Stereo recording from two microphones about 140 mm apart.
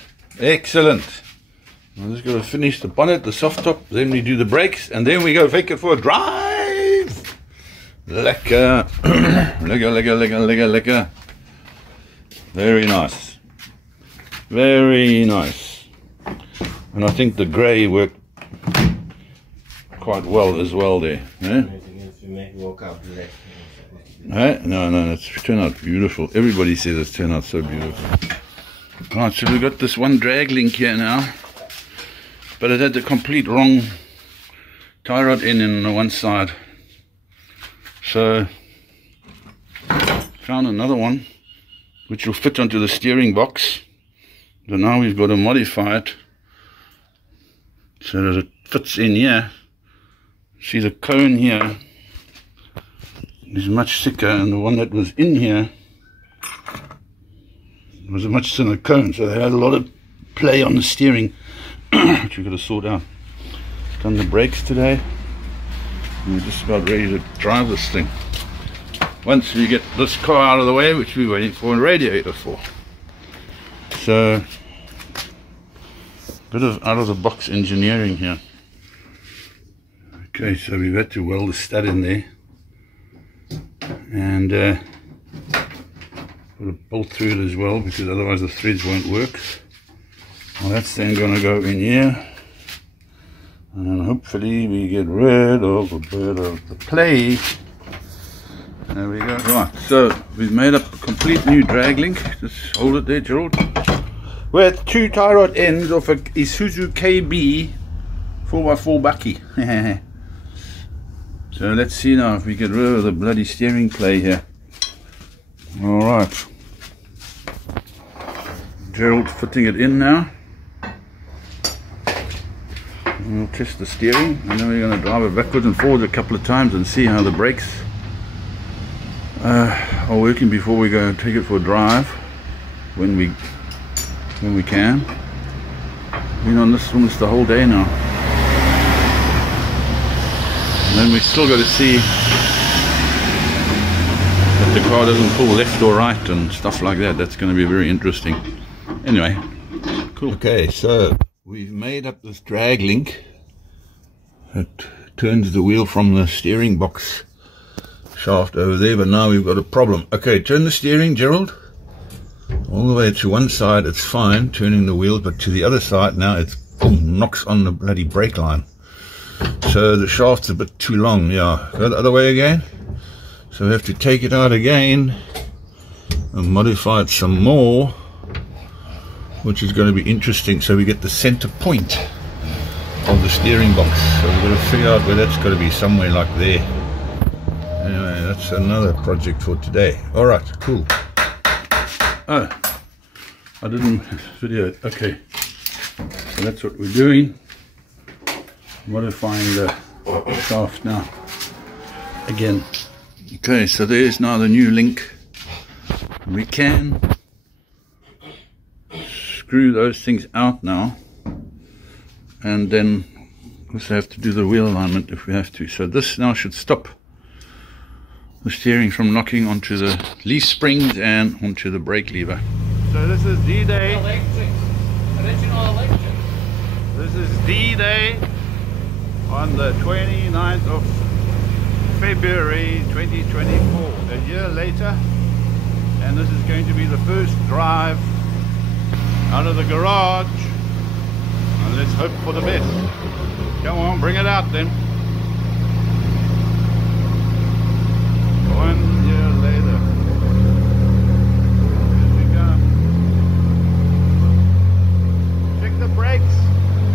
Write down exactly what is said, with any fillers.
Excellent. I'm just going to finish the bonnet, the soft top, then we do the brakes, and then we go take it for a drive. Lekker. Lekker, lekker, lekker, lekker, lekker. Very nice. Very nice. And I think the grey worked quite well as well there. Yeah? Hey? No, no, it's turned out beautiful. Everybody says it's turned out so beautiful. Right, so we've got this one drag link here now, but it had the complete wrong tie rod in on the one side. So, found another one which will fit onto the steering box. So now we've got to modify it so that it fits in here. See, the cone here is much thicker, and the one that was in here was a much thinner cone, so they had a lot of play on the steering, which we've got to sort out. Done the brakes today, and we're just about ready to drive this thing. Once we get this car out of the way, which we're waiting for a radiator for. So, bit of out of the box engineering here. Okay, so we've had to weld the stud in there and uh, put a bolt through it as well, because otherwise the threads won't work. Well, that's then going to go in here, and then hopefully we get rid of a bit of the play. There we go. Right, so we've made up a complete new drag link. Just hold it there, Gerald. With two tie rod ends of a Isuzu K B four by four bucky. So let's see now if we get rid of the bloody steering play here. Alright. Gerald's fitting it in now. And we'll test the steering, and then we're going to drive it backwards and forwards a couple of times and see how the brakes uh, are working before we go and take it for a drive when we when we can. Been on this almost the whole day now. And then we've still got to see that the car doesn't pull left or right and stuff like that. That's going to be very interesting. Anyway, cool. Okay, so we've made up this drag link that turns the wheel from the steering box shaft over there, but now we've got a problem. Okay, turn the steering, Gerald. All the way to one side it's fine, turning the wheel, but to the other side now it's boom, knocks on the bloody brake line. So the shaft's a bit too long. Yeah, go the other way again. So we have to take it out again and modify it some more, which is going to be interesting, so we get the center point of the steering box. So we've got to figure out where that's got to be, somewhere like there. Anyway, that's another project for today. Alright, cool. Oh, I didn't video it. Okay, so that's what we're doing. Modifying the shaft now again. Okay, so there's now the new link. We can screw those things out now, and then also have to do the wheel alignment if we have to. So this now should stop the steering from knocking onto the leaf springs and onto the brake lever. So this is D-Day. This is D-Day on the twenty-ninth of February twenty twenty-four, a year later, and this is going to be the first drive out of the garage, and let's hope for the best. Come on, bring it out then. One year later. Here we go. Check the brakes.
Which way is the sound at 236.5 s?
10° left (ahead or behind).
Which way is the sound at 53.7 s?
10° right (ahead or behind).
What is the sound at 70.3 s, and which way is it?
Speech, 5° right (ahead or behind).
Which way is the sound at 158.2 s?
15° left (ahead or behind).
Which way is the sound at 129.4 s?
15° left (ahead or behind).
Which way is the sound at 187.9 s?
5° left (ahead or behind).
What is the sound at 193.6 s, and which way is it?
Speech, 10° left (ahead or behind).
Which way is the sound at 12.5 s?
5° right (ahead or behind).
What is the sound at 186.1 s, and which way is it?
Speech, centre (ahead or behind).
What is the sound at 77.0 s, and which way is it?
Speech, 15° left (ahead or behind).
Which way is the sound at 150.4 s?
40° left (ahead or behind).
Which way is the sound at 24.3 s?
5° right (ahead or behind).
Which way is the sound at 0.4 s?
10° left (ahead or behind).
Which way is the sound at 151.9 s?
10° left (ahead or behind).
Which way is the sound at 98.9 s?
Centre (ahead or behind).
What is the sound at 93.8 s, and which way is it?
Speech, 5° left (ahead or behind).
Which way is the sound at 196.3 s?
10° left (ahead or behind).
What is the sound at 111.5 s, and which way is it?
Speech, 15° left (ahead or behind).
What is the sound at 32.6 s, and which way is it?
Speech, centre (ahead or behind).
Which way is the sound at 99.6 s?
15° left (ahead or behind).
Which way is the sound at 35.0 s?
10° left (ahead or behind).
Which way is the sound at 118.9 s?
20° left (ahead or behind).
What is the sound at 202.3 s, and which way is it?
Speech, 5° left (ahead or behind).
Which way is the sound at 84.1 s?
5° left (ahead or behind).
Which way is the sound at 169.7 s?
10° left (ahead or behind).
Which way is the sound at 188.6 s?
15° left (ahead or behind).